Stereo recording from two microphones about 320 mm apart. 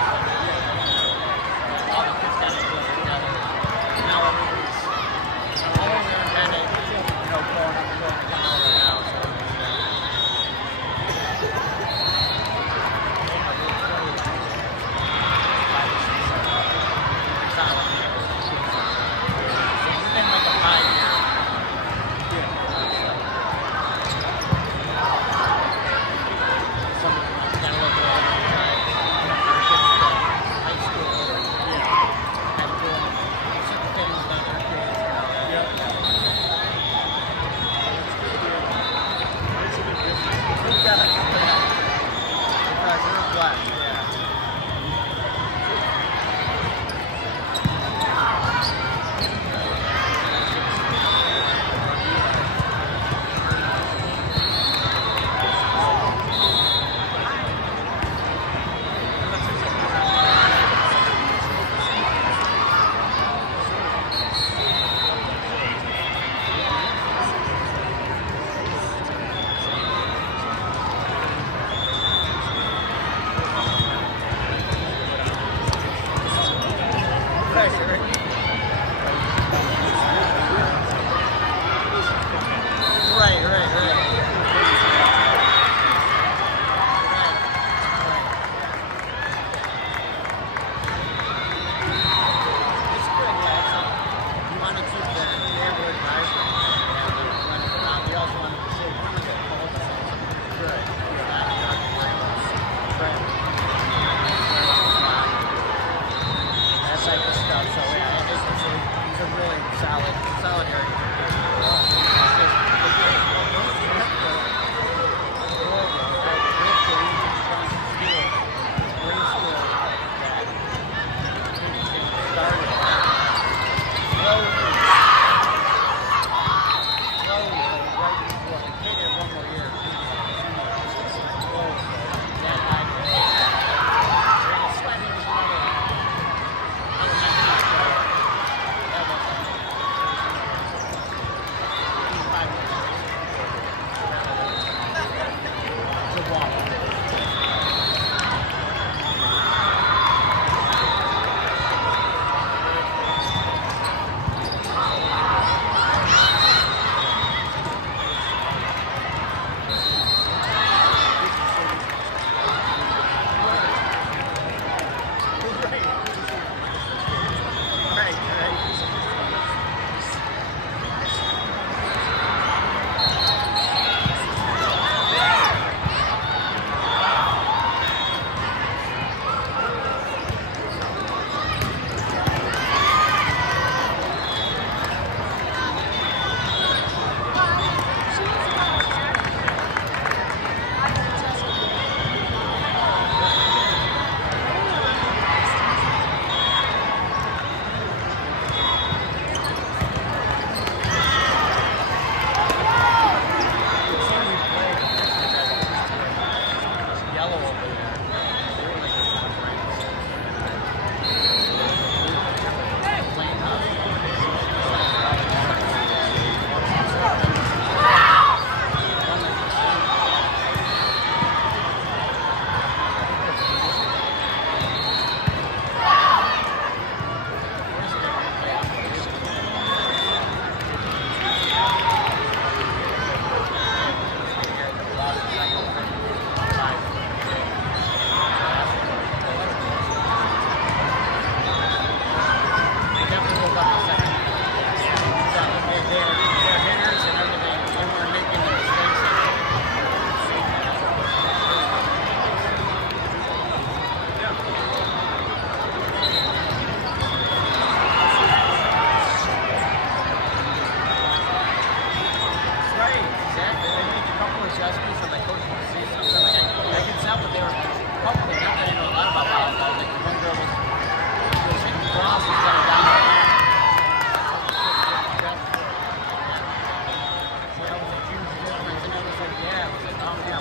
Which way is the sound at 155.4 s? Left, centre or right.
Right.